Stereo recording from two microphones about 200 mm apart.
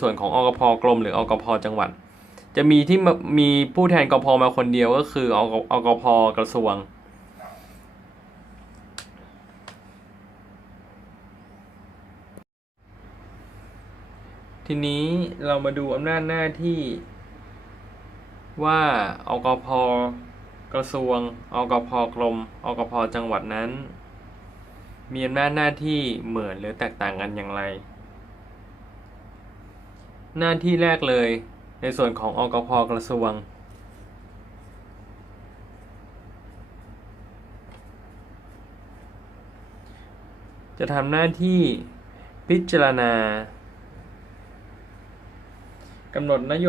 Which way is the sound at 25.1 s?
Centre (ahead or behind).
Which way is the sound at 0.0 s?
5° right (ahead or behind).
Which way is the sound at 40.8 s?
15° right (ahead or behind).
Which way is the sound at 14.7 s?
Centre (ahead or behind).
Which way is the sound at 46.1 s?
20° right (ahead or behind).